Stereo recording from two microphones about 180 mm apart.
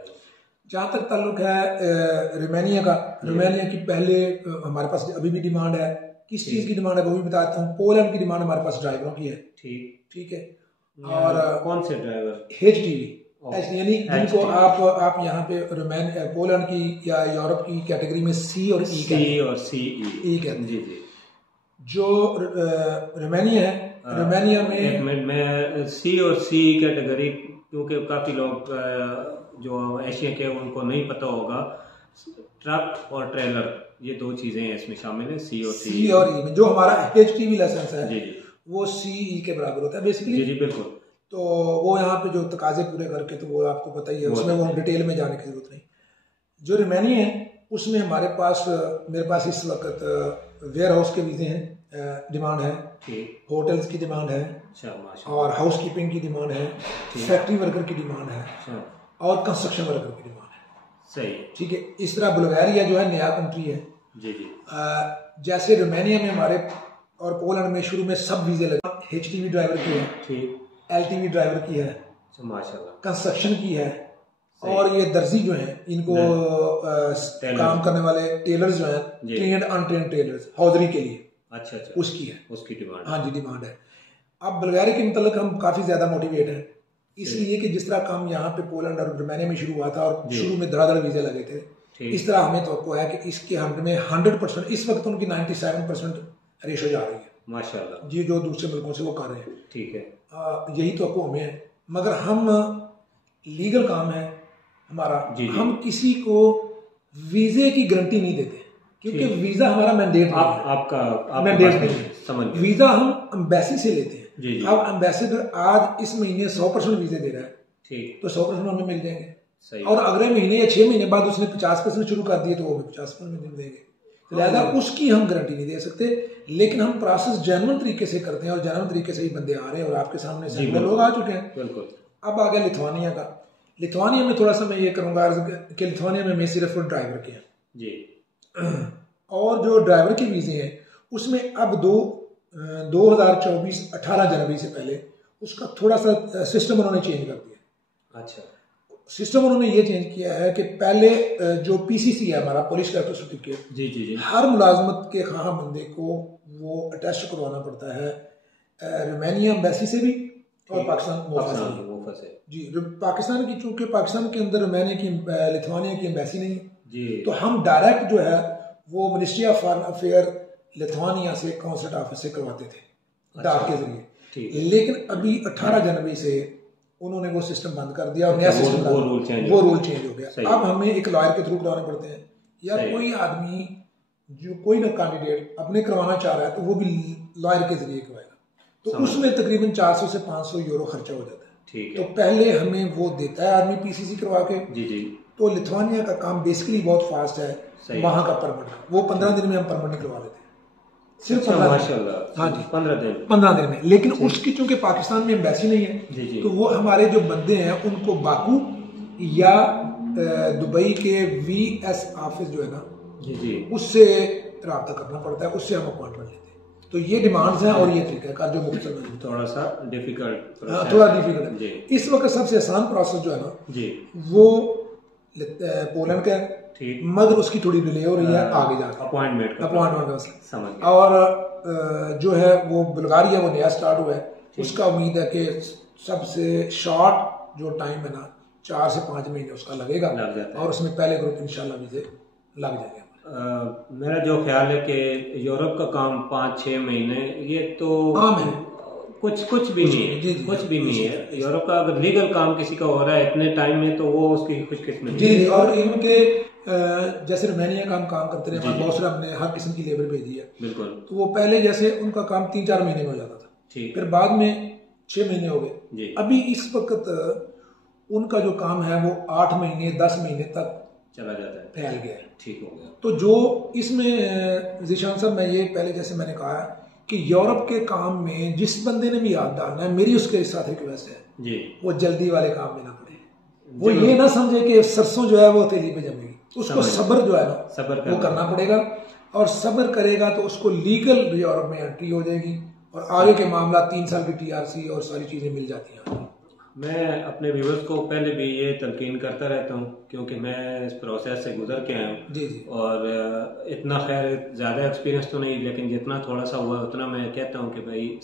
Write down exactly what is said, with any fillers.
जहाँ तक ताल्लुक है रोमानिया का, रोमानिया की पहले हमारे पास अभी भी डिमांड है। किस चीज़ की डिमांड है वो भी बताता हूँ। पोलैंड की डिमांड हमारे पास ड्राइवरों की है। ठीक ठीक है। और कौन से ड्राइवर? एच टी वी, यानी जिनको आप आप यहाँ पे रोमान पोलैंड की या यूरोप की कैटेगरी में सी और ई सी और सी ई कहते हैं। जी जी। जो रोमानिया है, रोमानिया में मैं, मैं सी और सी कैटेगरी, क्योंकि काफ़ी लोग जो एशिया के उनको नहीं पता होगा, ट्रक और ट्रेलर ये दो चीज़ें हैं इसमें शामिल है, सी और सी और ई में। जो हमारा एच टी वी लाइसेंस है जी जी वो सी ई के बराबर होता है बेसिकली। जी जी बिल्कुल। तो वो यहाँ पे जो तकाजे पूरे करके, तो वो आपको पता ही है, उसमें वो डिटेल में जाने की जरूरत नहीं। जो रोमानिया है उसमें हमारे पास मेरे पास इस वक्त वेयर हाउस के वीज़े हैं, डिमांड है, होटल्स की डिमांड है, और हाउस कीपिंग की डिमांड है, फैक्ट्री वर्कर की डिमांड है, और कंस्ट्रक्शन वर्कर की डिमांड है। सही ठीक है। इस तरह बुल्गारिया जो है नया कंट्री है जी जी। आ, जैसे रोमानिया में हमारे और पोलैंड में शुरू में सब वीजे लगे। एच टी वी ड्राइवर की है, ठीक, एल टी वी ड्राइवर की है, माशाल्लाह, कंस्ट्रक्शन की है, और ये दर्जी जो हैं इनको आ, काम करने वाले टेलर्स जो हैं, ट्रेन्ड अनट्रेन्ड टेलर्स हौजरी के लिए, अच्छा अच्छा, उसकी है, उसकी डिमांड, हाँ जी डिमांड है। अब बुल्गारिया के मतलब हम काफी ज्यादा मोटिवेट हैं, इसलिए कि जिस तरह काम यहाँ पे पोलैंड और रोमानिया में शुरू हुआ था और शुरू में धड़ाधड़ वीजे लगे थे, इस तरह हमें तो है कि इसके हम में हंड्रेड परसेंट इस वक्त उनकी नाइन्टी सेवन परसेंट रेशो जा रही है माशाल्लाह जी, जो दूसरे मुल्कों से वो कर रहे हैं। ठीक है, आ, यही तो आपको हमें है, मगर हम लीगल काम है हमारा, जी, हम जी. किसी को वीजे की गारंटी नहीं देते, क्योंकि वीजा हमारा मैंडेट आप, आपका मैंडेट नहीं, वीजा हम एम्बेसी से लेते हैं। जी जी। अब एम्बेसडर आज इस महीने सौ परसेंट वीजे दे रहा है, ठीक, तो सौ परसेंट हमें मिल जाएंगे। सही। और अगले महीने या छह महीने बाद उसने पचास परसेंट शुरू कर दिए तो वो पचास परसेंट देंगे, लिहाजा उसकी हम गारंटी नहीं दे सकते, लेकिन हम प्रोसेस जेन्युइन तरीके से करते हैं और जेन्युइन तरीके से ही बंदे आ रहे हैं और आपके सामने सैकड़ों लोग आ चुके हैं। बिल्कुल। अब आ गया लिथुआनिया का। लिथुआनिया में थोड़ा सा मैं ये करूंगा कि लिथुआनिया में मैं सिर्फ ड्राइवर के हैं जी, और जो ड्राइवर के वीजे हैं उसमें अब दो दो हजार चौबीस अठारह जनवरी से पहले उसका थोड़ा सा सिस्टम उन्होंने चेंज कर दिया। अच्छा, सिस्टम उन्होंने ये चेंज किया है कि पहले जो पीसीसी है हमारा, पुलिस कैरेक्टर सर्टिफिकेट, जी जी जी, हर मुलाजमत के खां बंदे को वो अटैच करवाना पड़ता है रोमानिया एम्बेसी से भी और पाकिस्तान से जी। पाकिस्तान की, चूंकि पाकिस्तान के अंदर रोमानिया की लिथुआनिया की एम्बेसी नहीं जी, तो हम डायरेक्ट जो है वो ministry of foreign affair Lithuania से कॉन्सुलेट ऑफिस से करवाते थे। डाक के जरिए। लेकिन अभी अठारह जनवरी से उन्होंने वो सिस्टम बंद कर दिया और नया सिस्टम वो रूल चेंज वो रूल चेंज हो गया। अब हमें एक लॉयर के थ्रू करवाने पड़ते हैं, या कोई आदमी जो कोई ना कैंडिडेट अपने करवाना चाह रहा है तो वो भी लॉयर के जरिए करवाएगा, तो उसमें तकरीबन चार सौ से पाँच सौ यूरो खर्चा हो जाता है। ठीक है। तो पहले हमें वो देता है आदमी पीसीसी करवा के। जी जी। तो लिथुआनिया का काम बेसिकली बहुत फास्ट है, वहाँ का परमिट वो पंद्रह दिन में हम परमिट करवा लेते हैं, सिर्फ माशाल्लाह। हाँ जी, पंद्रह दिन पंद्रह दिन में। लेकिन उसकी चूंकि पाकिस्तान में एम्बेसी नहीं है, जी जी। तो वो हमारे जो बंदे हैं उनको बाकू या दुबई के वी एस ऑफिस जो है ना, जी जी, उससे रब्ता करना पड़ता है, उससे हम अपॉइंटमेंट लेते हैं। तो ये डिमांड्स हैं और ये तरीकाकार जो मुख्तलिफ थोड़ा सा डिफिकल्ट थोड़ा डिफिकल्ट है। इस वक्त सबसे आसान प्रोसेस जो है ना जी, वो पोलैंड का है, मगर उसकी थोड़ी डिले हो रही है आगे जाकर अपॉइंटमेंट अपॉइंटमेंट और जो है वो बुल्गारिया वो नया स्टार्ट हुआ है, उसका उम्मीद है कि सबसे शॉर्ट जो टाइम है ना चार से पाँच महीने उसका लगेगा और उसमें पहले ग्रुप इंशाल्लाह वीज़े लग जाएंगे। Uh, मेरा जो ख्याल है कि यूरोप का काम पाँच छः महीने ये तो कुछ कुछ भी नहीं है, कुछ भी नहीं है। यूरोप का अगर लीगल काम किसी का हो रहा है इतने टाइम में तो वो उसकी खुशकिस्मती है। और इनके जैसे रोमानिया का हम काम करते रहे, बहुत सारे हमने हर किस्म की लेबर भेजी है, बिल्कुल। तो वो पहले जैसे उनका काम तीन चार महीने में हो जाता था, फिर बाद में छः महीने हो गए। अभी इस वक्त उनका जो काम है वो आठ महीने दस महीने तक चला जाता है, फैल गया है, ठीक हो गया। तो जो इसमें ज़ीशान साहब मैं ये पहले जैसे मैंने कहा कि यूरोप के काम में जिस बंदे ने भी याद डालना है, मेरी उसके साथ रिक्वेस्ट है जी, वो जल्दी वाले काम में ना पड़े। वो ये ना समझे कि सरसों जो है वो तेली पे जमेगी, उसको सब्र जो है ना सब्र वो करना पड़ेगा, और सब्र करेगा तो उसको लीगल यूरोप में एंट्री हो जाएगी और आगे के मामला तीन साल की टी आर सी और सारी चीजें मिल जाती हैं। मैं अपने व्यूअर्स को पहले भी ये तलकीन करता रहता हूँ क्योंकि मैं इस प्रोसेस से गुजर के आया हूँ और इतना खैर ज़्यादा एक्सपीरियंस तो नहीं, लेकिन जितना थोड़ा सा हुआ उतना मैं कहता हूँ कि भाई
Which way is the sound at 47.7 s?
15° right (ahead or behind).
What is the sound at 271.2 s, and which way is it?
Speech, 15° left (ahead or behind).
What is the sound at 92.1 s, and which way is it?
A man's voice, 15° right (ahead or behind).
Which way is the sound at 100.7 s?
10° right (ahead or behind).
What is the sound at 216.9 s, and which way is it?
Mantra, 15° right (ahead or behind).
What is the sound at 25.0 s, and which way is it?
A man's voice, 15° left (ahead or behind).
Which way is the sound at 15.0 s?
10° right (ahead or behind).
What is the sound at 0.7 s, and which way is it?
A man's voice, 15° right (ahead or behind).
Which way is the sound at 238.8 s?
15° right (ahead or behind).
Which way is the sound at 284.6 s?
15° right (ahead or behind).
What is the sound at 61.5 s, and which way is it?
Speech, 15° right (ahead or behind).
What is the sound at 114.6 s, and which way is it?
A man's voice, 15° right (ahead or behind).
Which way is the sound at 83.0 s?
20° right (ahead or behind).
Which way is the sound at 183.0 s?
15° right (ahead or behind).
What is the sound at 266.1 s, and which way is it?
Speech, 15° right (ahead or behind).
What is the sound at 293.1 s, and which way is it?
A man's voice, 15° right (ahead or behind).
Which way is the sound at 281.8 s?
10° right (ahead or behind).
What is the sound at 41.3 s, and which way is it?
A man's voice, 20° right (ahead or behind).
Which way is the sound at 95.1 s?
15° right (ahead or behind).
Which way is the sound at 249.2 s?
15° left (ahead or behind).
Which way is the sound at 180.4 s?
15° left (ahead or behind).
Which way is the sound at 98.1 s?
15° right (ahead or behind).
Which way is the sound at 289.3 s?
15° right (ahead or behind).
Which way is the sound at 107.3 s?
15° right (ahead or behind).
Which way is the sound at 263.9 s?
15° right (ahead or behind).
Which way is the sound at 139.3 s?
15° right (ahead or behind).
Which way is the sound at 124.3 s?
15° right (ahead or behind).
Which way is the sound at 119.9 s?
15° right (ahead or behind).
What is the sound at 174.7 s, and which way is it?
A man's voice, 20° right (ahead or behind).